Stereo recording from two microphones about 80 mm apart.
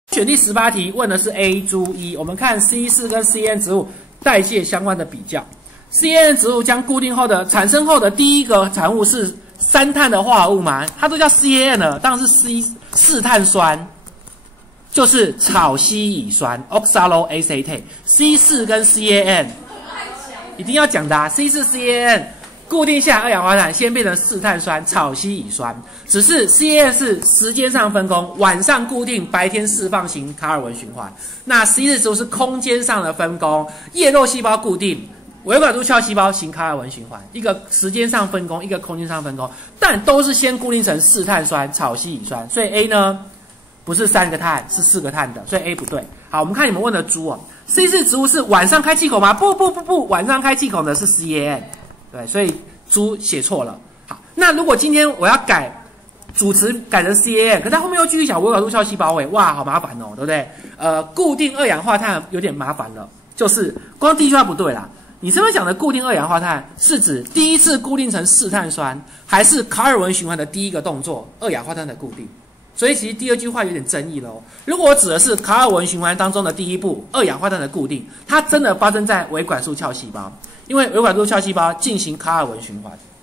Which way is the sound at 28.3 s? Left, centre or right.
Centre.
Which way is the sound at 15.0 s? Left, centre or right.
Centre.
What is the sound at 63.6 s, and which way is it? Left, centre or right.
A woman's voice, centre.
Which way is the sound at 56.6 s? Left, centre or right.
Right.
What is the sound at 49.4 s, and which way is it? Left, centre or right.
Speech, right.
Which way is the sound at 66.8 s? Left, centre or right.
Centre.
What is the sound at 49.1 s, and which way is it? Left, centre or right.
A man's voice, centre.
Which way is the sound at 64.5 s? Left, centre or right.
Right.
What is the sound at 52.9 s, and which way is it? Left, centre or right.
A man's voice, centre.